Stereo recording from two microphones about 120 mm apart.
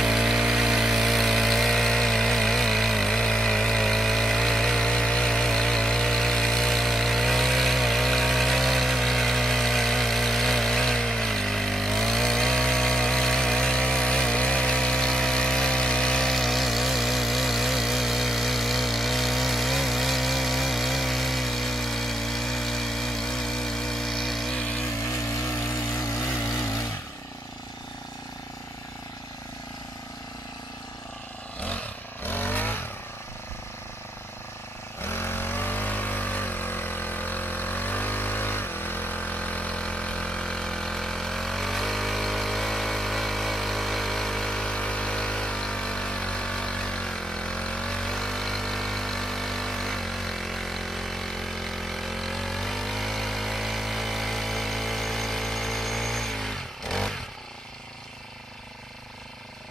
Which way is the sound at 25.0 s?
20° left (ahead or behind).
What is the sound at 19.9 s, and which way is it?
Chainsaw, centre (ahead or behind).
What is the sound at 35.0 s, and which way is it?
Vehicle, 20° left (ahead or behind).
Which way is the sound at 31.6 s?
10° left (ahead or behind).